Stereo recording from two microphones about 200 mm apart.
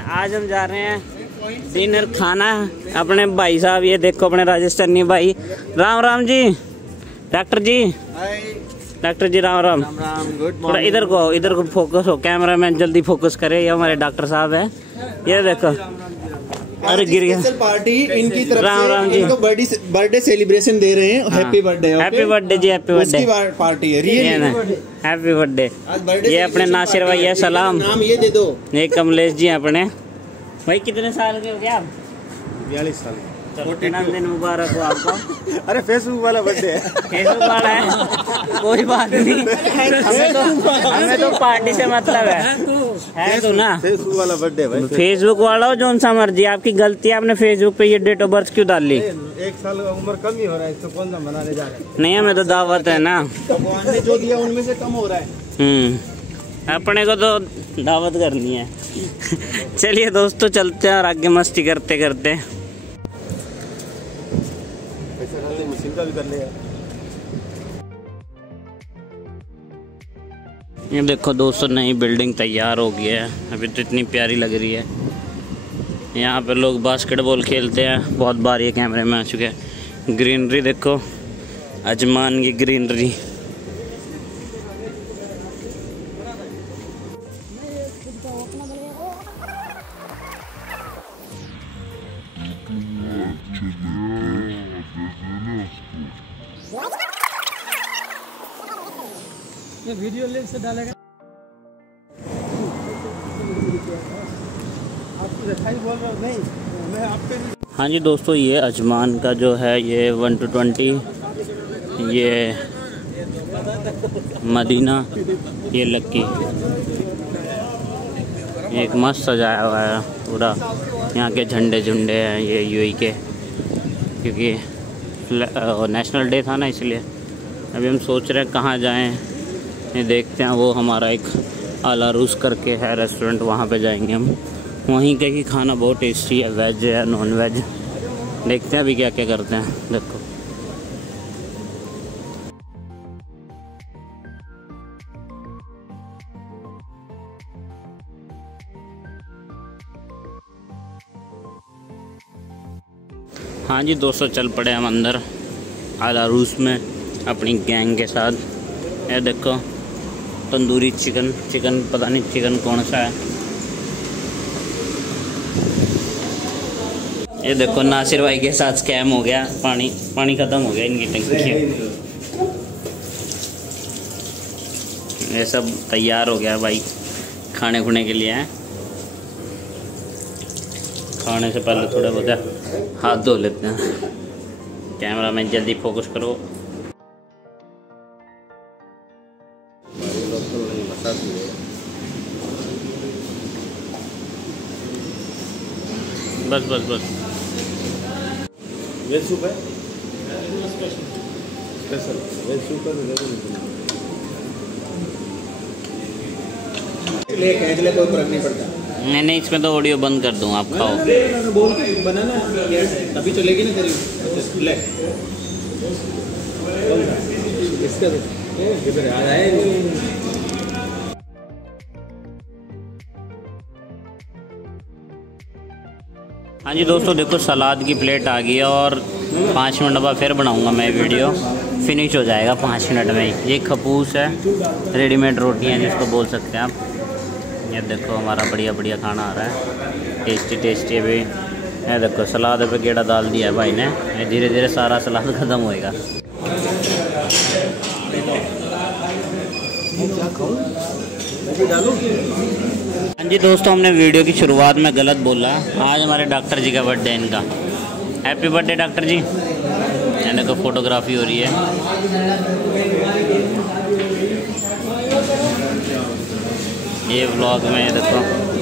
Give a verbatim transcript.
आज हम जा रहे हैं डिनर खाना अपने भाई साहब, ये देखो अपने राजस्थानी भाई। राम राम जी डॉक्टर जी, डॉक्टर जी राम राम। थोड़ा इधर को इधर को फोकस हो, कैमरा मैन जल्दी फोकस करे। ये हमारे डॉक्टर साहब है, ये देखो। अरे गिर गया। पार्टी इनकी तरफ राम राम जी इनको बर्थडे सेलिब्रेशन दे रहे हैं। हैप्पी बर्थडे, हैप्पी बर्थडे जी, हैप्पी बर्थडे पार्टी है, हैप्पी बर्थडे। ये अपने नासिर भाई है, सलाम। नाम ये दे दो। ये कमलेश जी अपने भाई। कितने साल के हो गए आप? बयालीस साल। जन्मदिन मुबारक हो आपको। अरे फेसबुक वाला बर्थडे है, फेसबुक वाला है, कोई बात नहीं। हमें तो हमें तो पार्टी से मतलब है, है तो ना। फेसबुक वाला बर्थडे भाई, फेसबुक वाला हो जो सा मर्जी, आपकी गलती है। आपने फेसबुक पे ये डेट ऑफ बर्थ क्यों डाल ली? एक साल उम्र कम ही हो रहा है, इसको कौन सा मनाने जा रहा है? नहीं, हमें तो दावत है ना, भगवान ने जो दिया उनमें से कम हो रहा है। हम्म अपने को तो दावत करनी है। चलिए दोस्तों चलते हैं और आगे मस्ती करते करते। मशीन का भी कर लेगा। ये देखो दोस्तों, नई बिल्डिंग तैयार हो गई है, अभी तो इतनी प्यारी लग रही है। यहाँ पे लोग बास्केटबॉल खेलते हैं, बहुत बार ये कैमरे में आ चुके हैं। ग्रीनरी देखो, अजमान की ग्रीनरी। ये वीडियो लिंक से डालेगा। हाँ जी दोस्तों, ये अजमान का जो है ये वन टू ट्वेंटी, ये मदीना, ये लक्की, एक मस्त सजाया हुआ है पूरा। यहाँ के झंडे झुंडे हैं ये यूएई के, क्योंकि नेशनल डे था ना, इसलिए अभी हम सोच रहे हैं कहाँ जाएं। ये देखते हैं, वो हमारा एक आला रूस करके है रेस्टोरेंट, वहाँ पे जाएंगे हम। वहीं का ही खाना बहुत टेस्टी है, वेज है नॉन वेज। देखते हैं अभी क्या क्या करते हैं। देखो हाँ जी दोस्तों, चल पड़े हम अंदर आला रूस में अपनी गैंग के साथ। ये देखो तंदूरी चिकन, चिकन पता नहीं चिकन कौन सा है। ये देखो नासिर भाई के साथ स्कैम हो गया, पानी पानी खत्म हो गया इनकी टंकी। ये सब तैयार हो गया भाई खाने खुने के लिए है। खाने से पहले थोड़ा बहुत हाथ धो लेते हैं। कैमरा मैन जल्दी फोकस करो। बस बस बस वेज सूप है, स्पेशल वेज सूप है। ले ले कोई फर्क नहीं पड़ता। नहीं नहीं, इसमें तो ऑडियो बंद कर दूँ, आप खाओ। बोल बनाना अभी चलेगी ना तेरी। ले इसका इधर आ रहा है। हाँ जी दोस्तों, देखो सलाद की प्लेट आ गई है और पाँच मिनट बाद फिर बनाऊंगा मैं वीडियो, फिनिश हो जाएगा पाँच मिनट में ही। ये खपूस है, रेडीमेड रोटियाँ जिसको बोल सकते हैं आप। ये देखो हमारा बढ़िया बढ़िया खाना आ रहा है, टेस्टी टेस्टी। अभी ये देखो सलाद पे गेड़ा डाल दिया है भाई ने। ये धीरे धीरे सारा सलाद ख़त्म होएगा। हाँ जी दोस्तों, हमने वीडियो की शुरुआत में गलत बोला। आज हमारे डॉक्टर जी का बर्थडे है, इनका हैप्पी बर्थडे डॉक्टर जी। मैंने को फोटोग्राफी हो रही है। ये व्लॉग में देखो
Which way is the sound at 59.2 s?
10° left (ahead or behind).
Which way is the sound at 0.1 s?
5° right (ahead or behind).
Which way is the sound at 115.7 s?
40° right (ahead or behind).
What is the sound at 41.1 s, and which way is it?
Speech, 5° right (ahead or behind).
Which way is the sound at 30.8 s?
30° left (ahead or behind).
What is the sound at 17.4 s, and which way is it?
Speech, 35° right (ahead or behind).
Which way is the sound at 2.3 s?
5° left (ahead or behind).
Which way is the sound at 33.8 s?
Centre (ahead or behind).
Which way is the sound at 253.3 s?
45° right (ahead or behind).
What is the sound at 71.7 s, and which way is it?
Speech, 10° left (ahead or behind).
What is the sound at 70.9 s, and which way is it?
A man's voice, 10° right (ahead or behind).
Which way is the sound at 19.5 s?
35° right (ahead or behind).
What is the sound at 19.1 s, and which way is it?
Speech, 20° right (ahead or behind).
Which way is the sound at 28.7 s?
5° left (ahead or behind).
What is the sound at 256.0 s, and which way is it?
A man's voice, 15° right (ahead or behind).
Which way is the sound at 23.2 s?
35° right (ahead or behind).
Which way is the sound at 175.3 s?
15° left (ahead or behind).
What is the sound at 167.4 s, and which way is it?
Speech, 5° left (ahead or behind).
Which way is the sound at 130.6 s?
25° right (ahead or behind).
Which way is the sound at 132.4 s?
15° right (ahead or behind).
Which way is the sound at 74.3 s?
20° left (ahead or behind).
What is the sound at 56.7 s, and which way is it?
Speech, 5° left (ahead or behind).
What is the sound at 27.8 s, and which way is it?
Speech, 40° left (ahead or behind).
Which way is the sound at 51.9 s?
10° left (ahead or behind).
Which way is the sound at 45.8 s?
10° left (ahead or behind).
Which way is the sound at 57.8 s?
30° left (ahead or behind).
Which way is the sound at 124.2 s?
5° right (ahead or behind).